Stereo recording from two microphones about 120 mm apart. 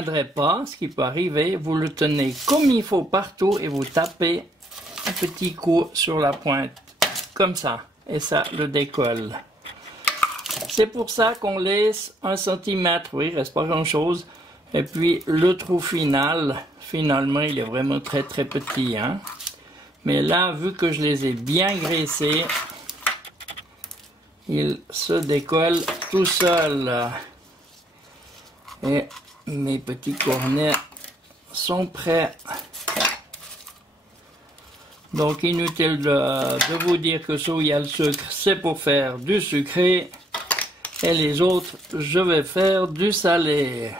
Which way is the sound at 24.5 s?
35° right (ahead or behind).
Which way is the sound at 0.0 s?
35° right (ahead or behind).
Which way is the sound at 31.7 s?
35° right (ahead or behind).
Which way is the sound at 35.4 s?
25° right (ahead or behind).